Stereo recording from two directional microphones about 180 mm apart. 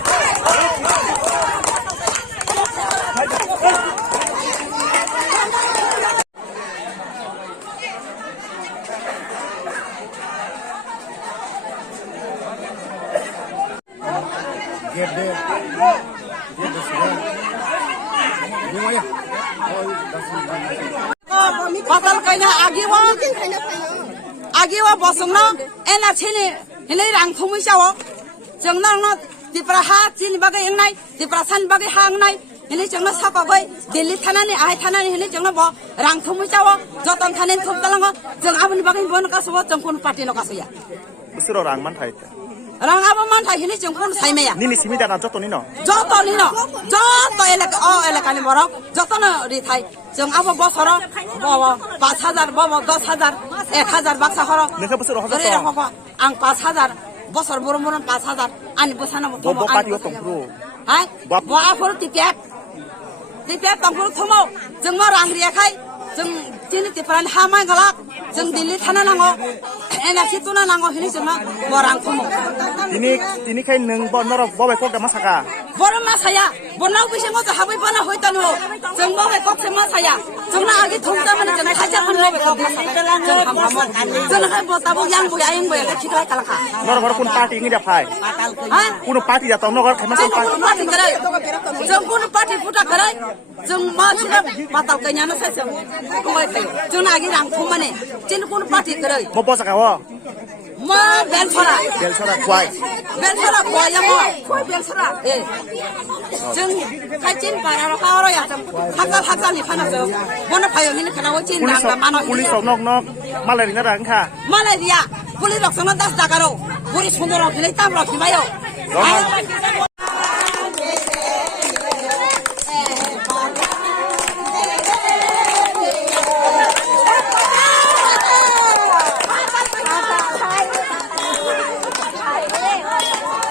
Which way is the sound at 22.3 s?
5° right (ahead or behind).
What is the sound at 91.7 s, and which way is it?
Speech, 15° right (ahead or behind).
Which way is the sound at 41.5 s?
10° right (ahead or behind).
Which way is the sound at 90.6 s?
Centre (ahead or behind).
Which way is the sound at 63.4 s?
10° right (ahead or behind).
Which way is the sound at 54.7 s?
15° right (ahead or behind).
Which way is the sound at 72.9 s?
15° right (ahead or behind).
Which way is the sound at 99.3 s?
10° right (ahead or behind).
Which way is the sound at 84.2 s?
Centre (ahead or behind).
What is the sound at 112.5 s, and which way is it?
A man's voice, 10° right (ahead or behind).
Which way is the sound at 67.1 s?
Centre (ahead or behind).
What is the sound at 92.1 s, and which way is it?
Speech, 5° right (ahead or behind).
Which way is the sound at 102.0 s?
15° right (ahead or behind).